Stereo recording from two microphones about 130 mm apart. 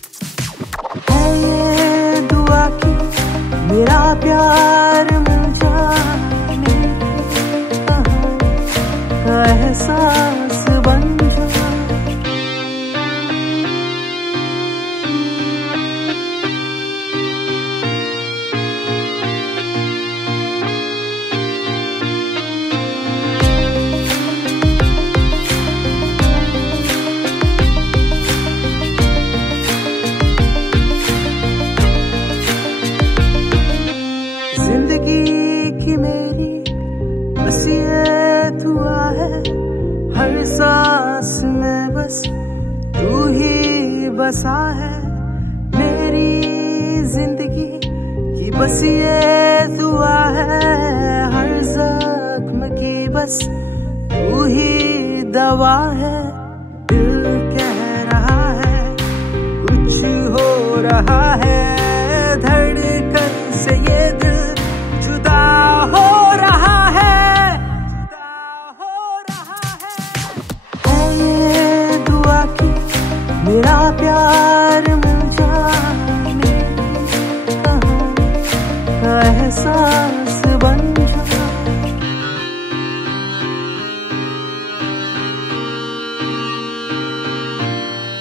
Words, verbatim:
है दुआ की मेरा प्यार मिल जाने, का एहसास बन जा। जिंदगी की मेरी बस ये दुआ है, हर सांस में बस तू ही बसा है। मेरी जिंदगी की बस ये दुआ है, हर जख्म की बस तू ही दवा है। दिल कह रहा है कुछ हो रहा है, धड़कन से ये दिल जुदा हो रहा है, जुदा हो रहा है। है ये दुआ की मेरा प्यार मिल जाने, का एहसास बन जा।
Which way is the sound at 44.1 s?
15° right (ahead or behind).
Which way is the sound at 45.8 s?
15° right (ahead or behind).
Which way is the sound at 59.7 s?
15° right (ahead or behind).